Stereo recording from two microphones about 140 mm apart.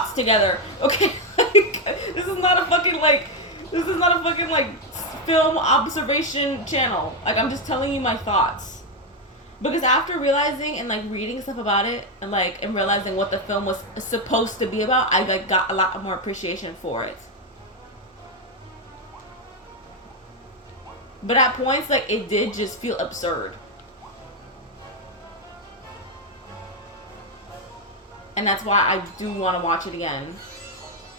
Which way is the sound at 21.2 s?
55° left (ahead or behind).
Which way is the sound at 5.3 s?
55° left (ahead or behind).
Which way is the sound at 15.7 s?
50° left (ahead or behind).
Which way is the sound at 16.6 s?
45° left (ahead or behind).